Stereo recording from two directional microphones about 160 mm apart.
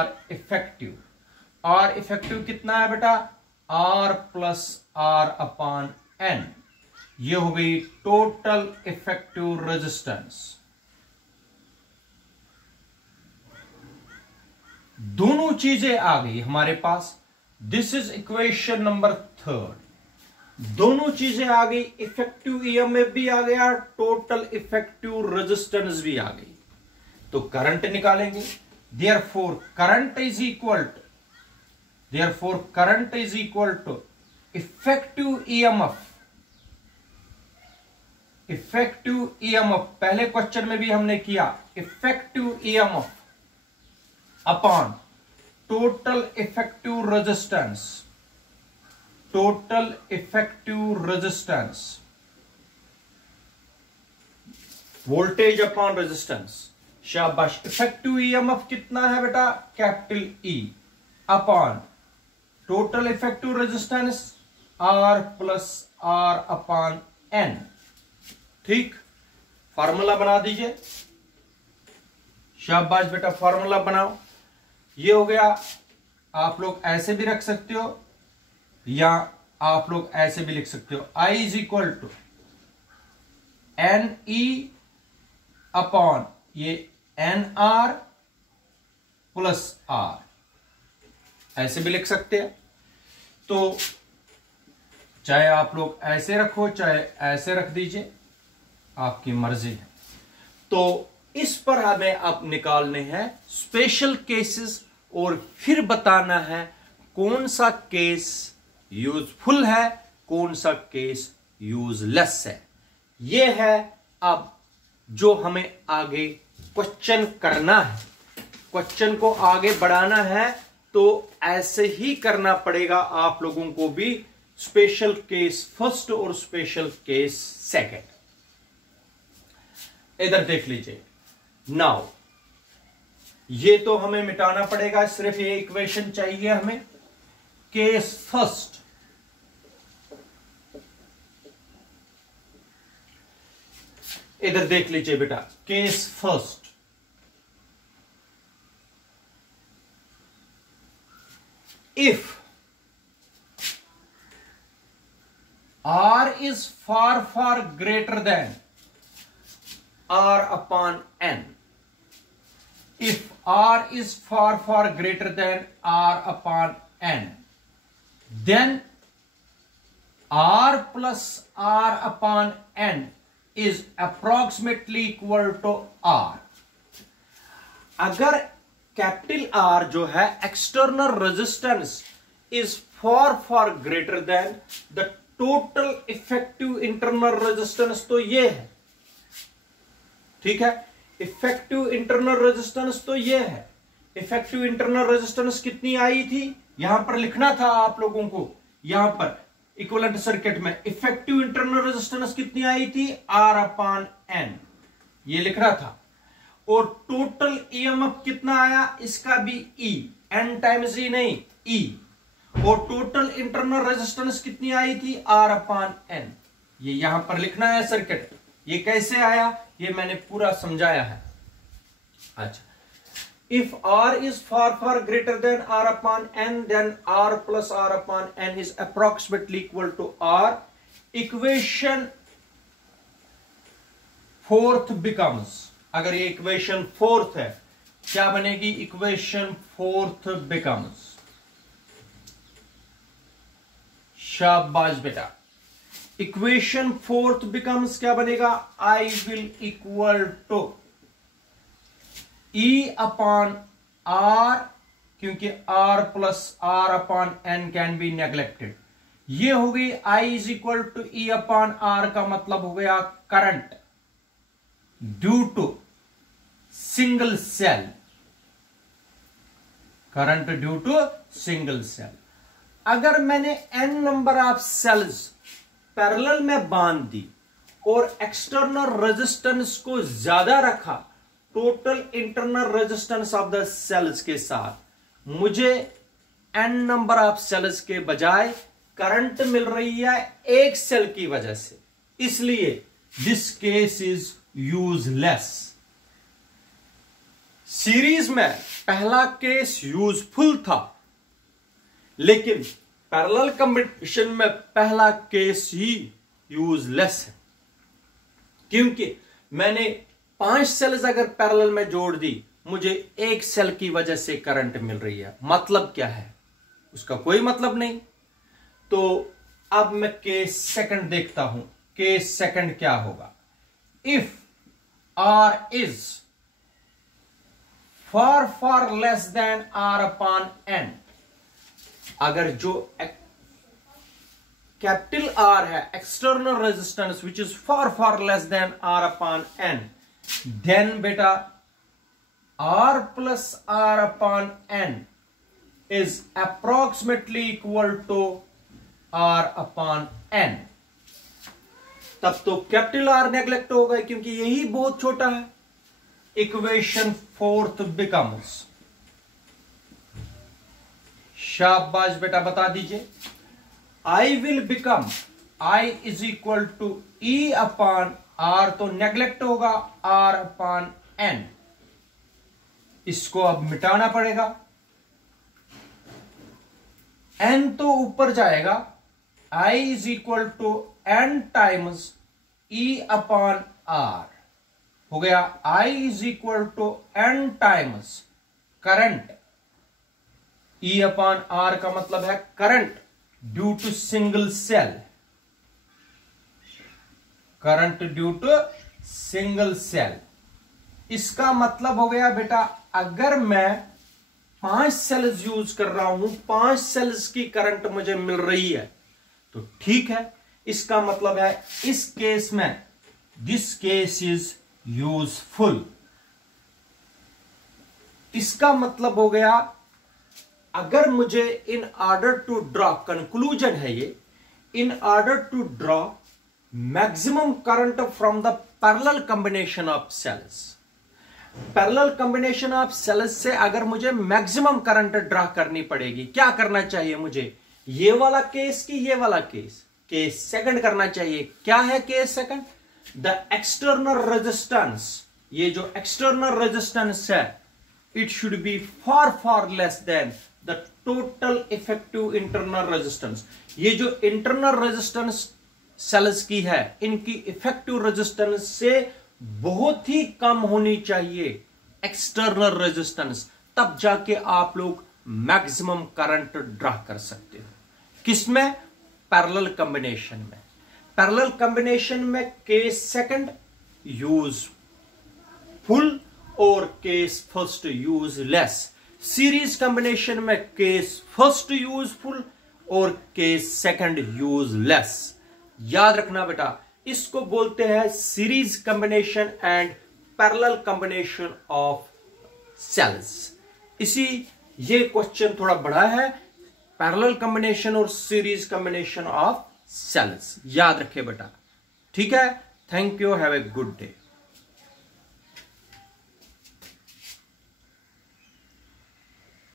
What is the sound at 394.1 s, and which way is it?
Speech, centre (ahead or behind).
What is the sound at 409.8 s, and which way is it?
Speech, 5° right (ahead or behind).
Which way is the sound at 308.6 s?
10° right (ahead or behind).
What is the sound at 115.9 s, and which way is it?
Speech, 5° right (ahead or behind).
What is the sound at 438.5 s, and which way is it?
Speech, centre (ahead or behind).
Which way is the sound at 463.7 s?
5° right (ahead or behind).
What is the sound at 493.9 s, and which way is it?
Speech, 10° right (ahead or behind).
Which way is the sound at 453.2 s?
10° right (ahead or behind).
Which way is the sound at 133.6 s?
10° right (ahead or behind).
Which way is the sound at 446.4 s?
10° right (ahead or behind).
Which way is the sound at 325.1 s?
5° right (ahead or behind).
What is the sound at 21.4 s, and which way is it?
Speech, 10° right (ahead or behind).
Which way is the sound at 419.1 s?
10° right (ahead or behind).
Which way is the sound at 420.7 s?
5° right (ahead or behind).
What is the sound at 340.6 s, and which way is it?
Speech, 5° right (ahead or behind).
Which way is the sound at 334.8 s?
10° right (ahead or behind).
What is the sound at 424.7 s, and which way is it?
Speech, 5° right (ahead or behind).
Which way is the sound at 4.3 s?
5° right (ahead or behind).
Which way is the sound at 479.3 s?
10° right (ahead or behind).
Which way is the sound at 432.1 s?
5° right (ahead or behind).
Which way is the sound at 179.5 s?
10° right (ahead or behind).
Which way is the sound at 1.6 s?
5° right (ahead or behind).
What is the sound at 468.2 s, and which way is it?
Speech, centre (ahead or behind).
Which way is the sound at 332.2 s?
10° right (ahead or behind).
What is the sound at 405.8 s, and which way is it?
Speech, 5° right (ahead or behind).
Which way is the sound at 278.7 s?
5° right (ahead or behind).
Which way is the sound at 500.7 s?
5° right (ahead or behind).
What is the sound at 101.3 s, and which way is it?
Speech, 10° right (ahead or behind).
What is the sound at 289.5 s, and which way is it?
Speech, 5° right (ahead or behind).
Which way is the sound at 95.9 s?
5° right (ahead or behind).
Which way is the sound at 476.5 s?
5° right (ahead or behind).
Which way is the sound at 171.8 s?
5° right (ahead or behind).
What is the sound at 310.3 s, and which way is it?
Speech, 10° right (ahead or behind).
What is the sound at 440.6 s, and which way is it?
Speech, 5° right (ahead or behind).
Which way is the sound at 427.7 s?
5° right (ahead or behind).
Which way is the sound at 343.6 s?
5° right (ahead or behind).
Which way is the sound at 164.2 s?
5° right (ahead or behind).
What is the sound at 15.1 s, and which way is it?
Speech, 5° right (ahead or behind).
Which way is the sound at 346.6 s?
10° right (ahead or behind).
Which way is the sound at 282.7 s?
10° right (ahead or behind).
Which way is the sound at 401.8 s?
Centre (ahead or behind).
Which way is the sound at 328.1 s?
5° right (ahead or behind).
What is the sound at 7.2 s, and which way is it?
Speech, 5° right (ahead or behind).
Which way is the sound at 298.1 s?
5° right (ahead or behind).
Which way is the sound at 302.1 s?
5° right (ahead or behind).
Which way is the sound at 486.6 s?
5° right (ahead or behind).